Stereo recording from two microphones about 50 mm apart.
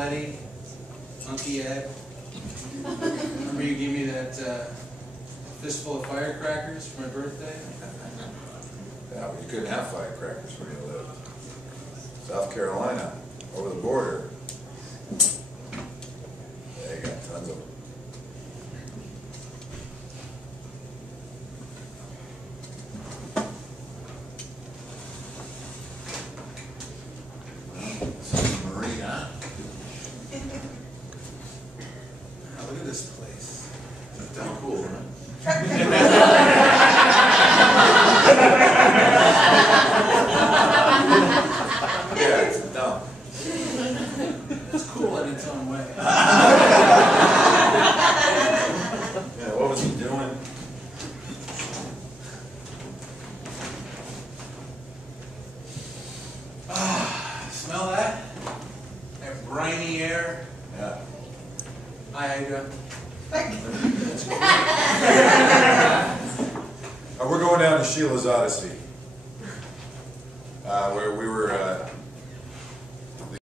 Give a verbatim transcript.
Chunky Ed. Remember you gave me that uh, fistful of firecrackers for my birthday? Yeah, but you couldn't have firecrackers where you lived. South Carolina, over the border. Yeah, you got tons of them. Sheila's Odyssey, uh, where we were uh,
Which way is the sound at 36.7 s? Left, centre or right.
Centre.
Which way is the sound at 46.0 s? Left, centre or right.
Centre.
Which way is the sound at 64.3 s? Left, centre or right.
Centre.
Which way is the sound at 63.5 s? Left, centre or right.
Centre.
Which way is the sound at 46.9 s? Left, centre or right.
Centre.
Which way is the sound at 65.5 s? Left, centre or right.
Centre.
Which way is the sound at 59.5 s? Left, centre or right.
Centre.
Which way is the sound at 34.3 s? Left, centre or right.
Centre.